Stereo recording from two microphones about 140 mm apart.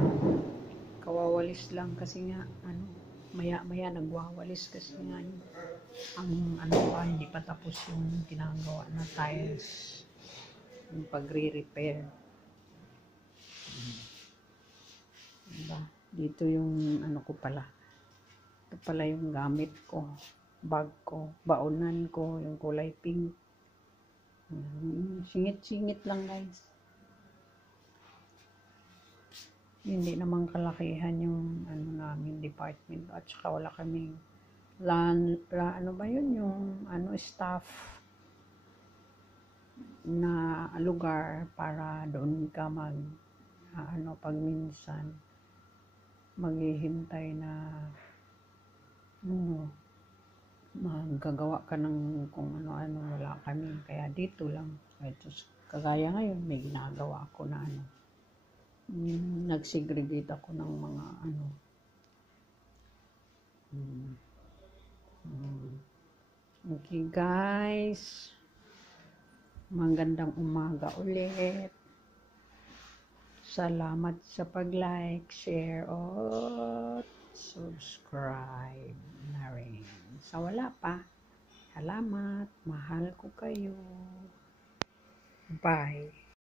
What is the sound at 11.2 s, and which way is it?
Speech, 15° left (ahead or behind).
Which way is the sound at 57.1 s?
15° left (ahead or behind).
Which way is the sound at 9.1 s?
20° left (ahead or behind).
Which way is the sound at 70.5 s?
25° left (ahead or behind).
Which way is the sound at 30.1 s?
10° left (ahead or behind).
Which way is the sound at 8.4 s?
5° left (ahead or behind).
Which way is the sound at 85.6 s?
20° left (ahead or behind).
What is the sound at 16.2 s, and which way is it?
Speech, 35° left (ahead or behind).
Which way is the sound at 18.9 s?
20° left (ahead or behind).